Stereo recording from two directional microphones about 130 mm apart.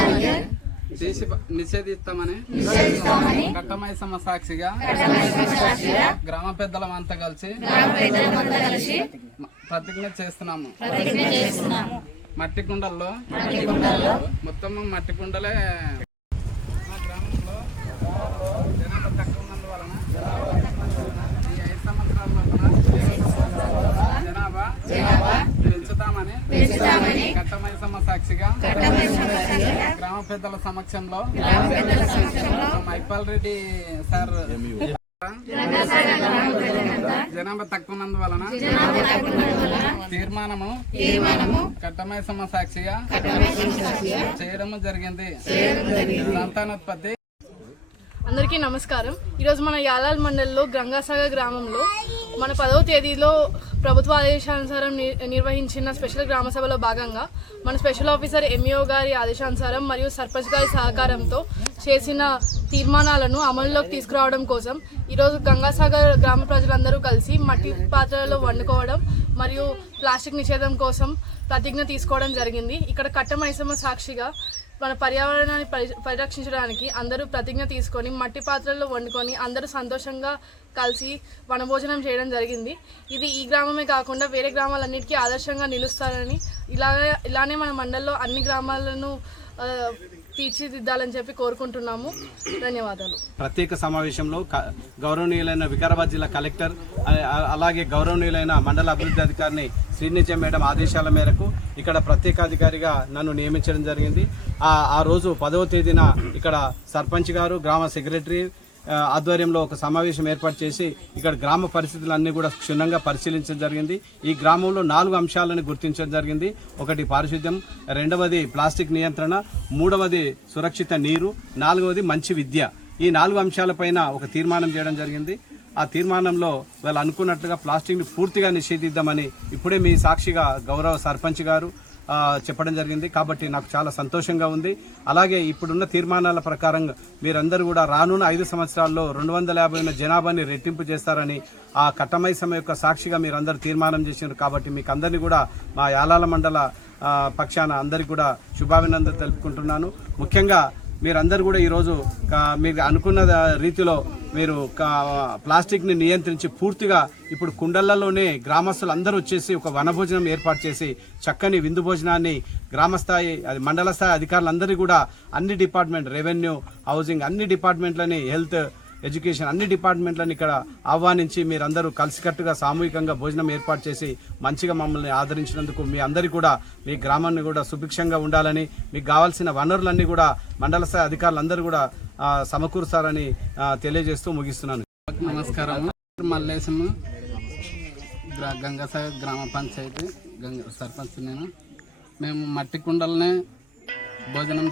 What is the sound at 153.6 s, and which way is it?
A man's voice, 40° left (ahead or behind).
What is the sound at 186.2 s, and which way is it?
Speech, 20° left (ahead or behind).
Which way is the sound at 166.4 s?
Centre (ahead or behind).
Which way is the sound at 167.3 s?
40° left (ahead or behind).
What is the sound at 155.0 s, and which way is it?
Speech, 10° left (ahead or behind).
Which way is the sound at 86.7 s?
35° left (ahead or behind).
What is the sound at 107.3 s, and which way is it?
Speech, 45° left (ahead or behind).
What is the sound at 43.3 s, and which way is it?
Chatter, 55° left (ahead or behind).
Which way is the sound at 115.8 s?
45° left (ahead or behind).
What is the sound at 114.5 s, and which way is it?
A man's voice, 5° left (ahead or behind).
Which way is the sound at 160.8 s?
40° left (ahead or behind).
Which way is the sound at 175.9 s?
35° left (ahead or behind).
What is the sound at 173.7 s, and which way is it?
A man's voice, 30° left (ahead or behind).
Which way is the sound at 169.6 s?
40° left (ahead or behind).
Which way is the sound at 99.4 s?
40° left (ahead or behind).